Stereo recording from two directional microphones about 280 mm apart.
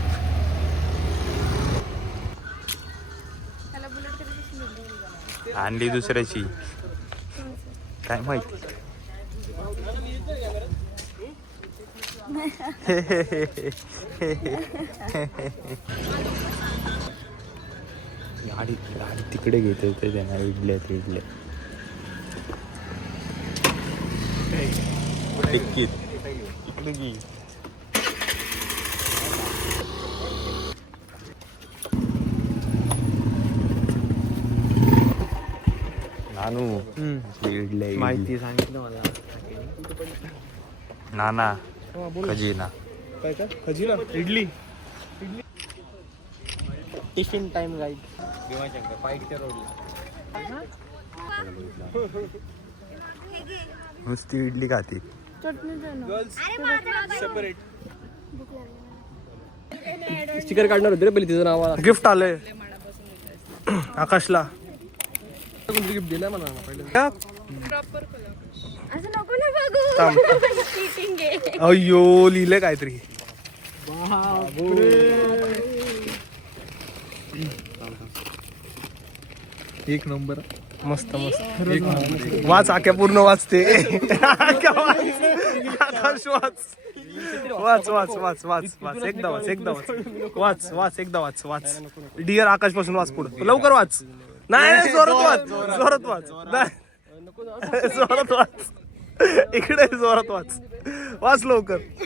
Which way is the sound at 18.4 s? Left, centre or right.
Centre.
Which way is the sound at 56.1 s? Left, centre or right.
Right.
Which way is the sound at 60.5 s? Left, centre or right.
Centre.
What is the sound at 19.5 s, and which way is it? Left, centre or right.
Speech, right.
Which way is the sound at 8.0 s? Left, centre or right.
Centre.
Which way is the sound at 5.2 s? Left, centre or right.
Centre.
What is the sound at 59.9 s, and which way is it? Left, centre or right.
Speech, right.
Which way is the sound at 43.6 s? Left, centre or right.
Left.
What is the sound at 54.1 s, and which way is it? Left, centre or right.
Speech, centre.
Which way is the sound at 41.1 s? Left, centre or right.
Centre.